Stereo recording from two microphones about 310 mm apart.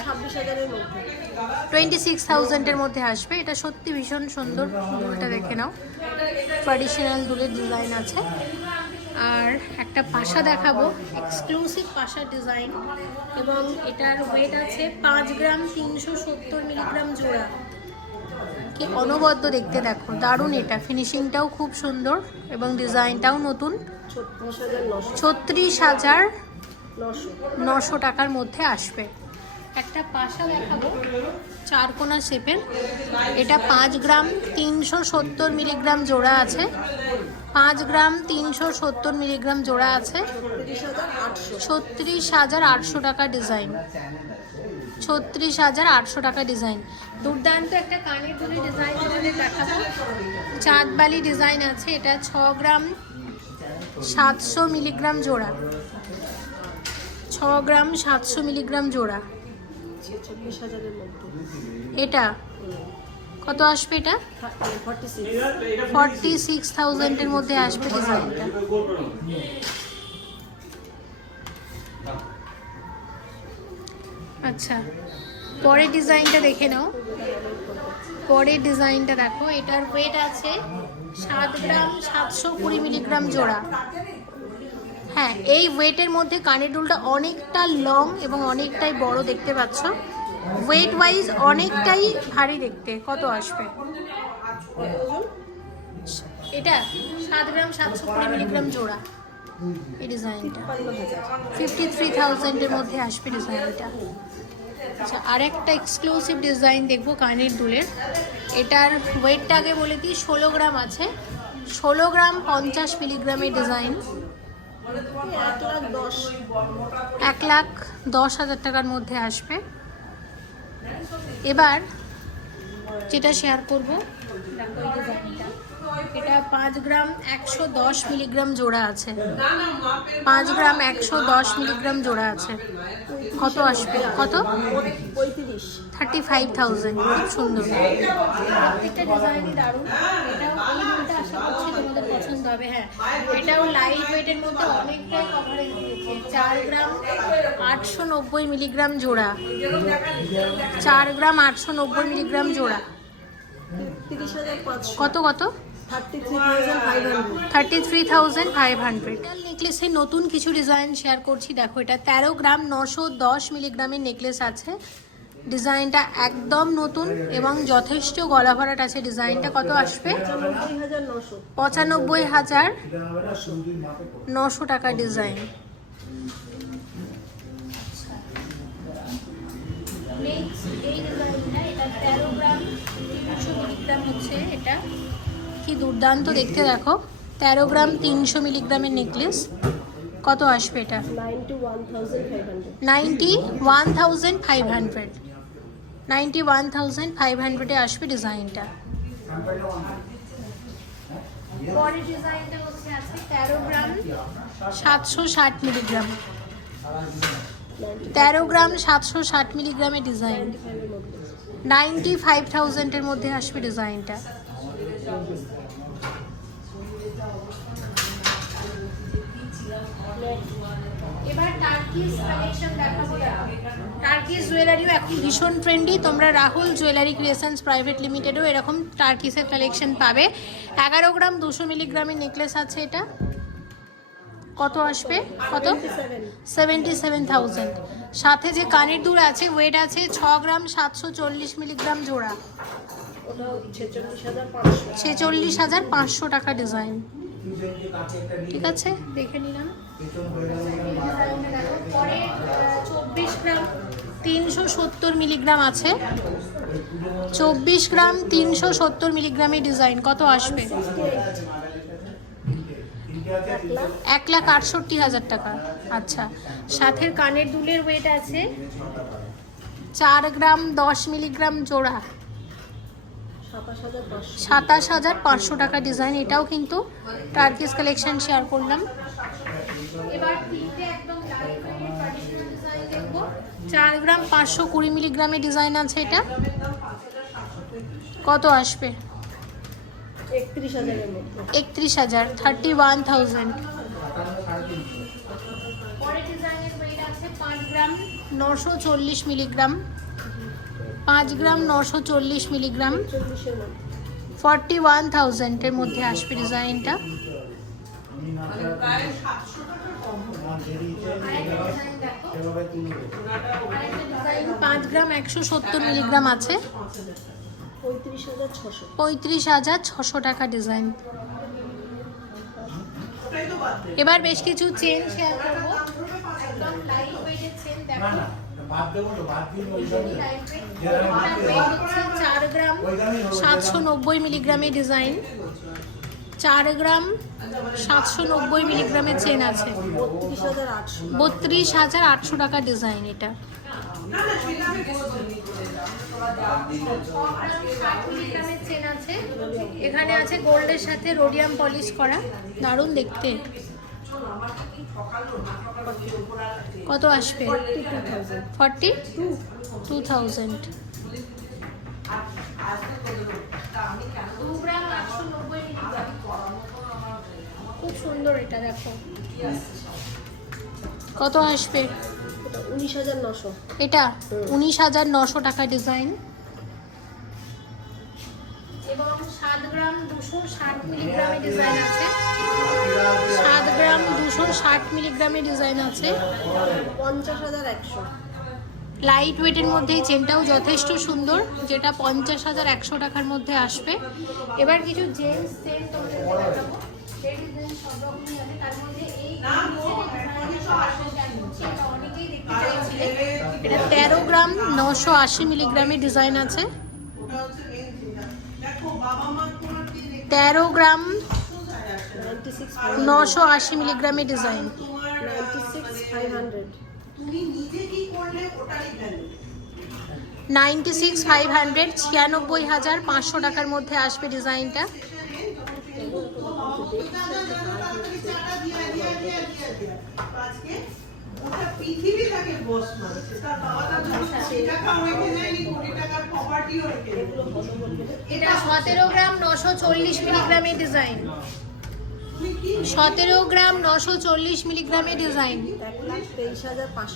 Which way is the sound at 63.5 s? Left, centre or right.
Centre.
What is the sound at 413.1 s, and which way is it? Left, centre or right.
A woman's voice, centre.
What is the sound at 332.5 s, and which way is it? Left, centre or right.
A woman's voice, left.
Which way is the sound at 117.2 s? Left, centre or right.
Centre.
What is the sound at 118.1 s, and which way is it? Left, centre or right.
A woman's voice, centre.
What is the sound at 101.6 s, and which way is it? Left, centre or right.
A woman's voice, centre.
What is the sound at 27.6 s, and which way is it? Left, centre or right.
A woman's voice, centre.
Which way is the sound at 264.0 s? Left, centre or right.
Centre.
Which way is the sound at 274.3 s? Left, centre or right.
Centre.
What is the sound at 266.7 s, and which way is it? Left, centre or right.
A woman's voice, left.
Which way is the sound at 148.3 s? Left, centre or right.
Centre.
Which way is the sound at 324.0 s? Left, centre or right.
Centre.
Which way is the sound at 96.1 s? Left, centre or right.
Centre.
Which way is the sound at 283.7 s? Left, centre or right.
Left.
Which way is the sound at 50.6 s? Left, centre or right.
Left.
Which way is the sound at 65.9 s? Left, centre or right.
Centre.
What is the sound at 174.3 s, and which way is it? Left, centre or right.
A woman's voice, centre.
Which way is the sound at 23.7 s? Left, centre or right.
Centre.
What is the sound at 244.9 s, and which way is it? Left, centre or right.
A woman's voice, centre.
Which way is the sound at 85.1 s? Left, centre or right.
Centre.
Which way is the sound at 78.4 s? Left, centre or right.
Left.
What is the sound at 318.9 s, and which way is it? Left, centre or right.
A woman's voice, centre.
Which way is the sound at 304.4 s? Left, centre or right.
Centre.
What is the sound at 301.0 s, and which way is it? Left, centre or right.
A woman's voice, centre.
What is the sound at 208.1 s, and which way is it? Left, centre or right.
A woman's voice, centre.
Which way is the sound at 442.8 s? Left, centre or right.
Left.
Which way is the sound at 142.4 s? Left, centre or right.
Left.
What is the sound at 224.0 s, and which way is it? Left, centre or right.
A woman's voice, left.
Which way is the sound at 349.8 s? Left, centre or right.
Left.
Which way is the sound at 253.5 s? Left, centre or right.
Left.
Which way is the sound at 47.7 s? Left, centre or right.
Left.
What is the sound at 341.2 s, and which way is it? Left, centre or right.
A woman's voice, centre.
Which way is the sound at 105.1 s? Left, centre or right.
Centre.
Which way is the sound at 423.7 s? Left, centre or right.
Centre.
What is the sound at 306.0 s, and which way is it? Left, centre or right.
A woman's voice, centre.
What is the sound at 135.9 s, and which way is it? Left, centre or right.
A woman's voice, centre.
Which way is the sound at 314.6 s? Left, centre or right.
Left.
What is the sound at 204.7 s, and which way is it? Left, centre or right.
A woman's voice, left.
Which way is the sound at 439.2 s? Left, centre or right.
Left.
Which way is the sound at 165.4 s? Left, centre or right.
Centre.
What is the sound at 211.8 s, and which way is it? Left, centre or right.
A woman's voice, centre.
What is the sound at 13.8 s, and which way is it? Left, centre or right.
A woman's voice, left.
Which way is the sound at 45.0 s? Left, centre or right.
Centre.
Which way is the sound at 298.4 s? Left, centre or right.
Left.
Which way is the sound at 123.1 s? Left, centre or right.
Left.